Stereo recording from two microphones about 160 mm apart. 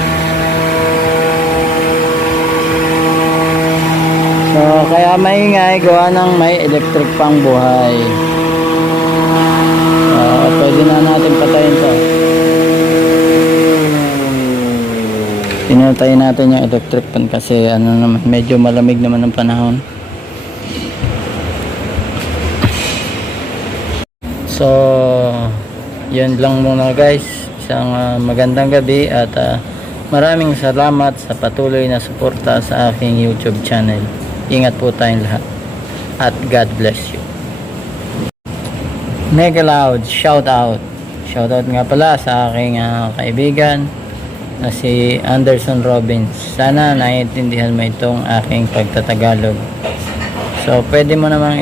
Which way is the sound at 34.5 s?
10° left (ahead or behind).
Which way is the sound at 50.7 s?
10° left (ahead or behind).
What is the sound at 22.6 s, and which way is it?
Music, 5° left (ahead or behind).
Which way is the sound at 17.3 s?
35° left (ahead or behind).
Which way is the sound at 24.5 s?
10° left (ahead or behind).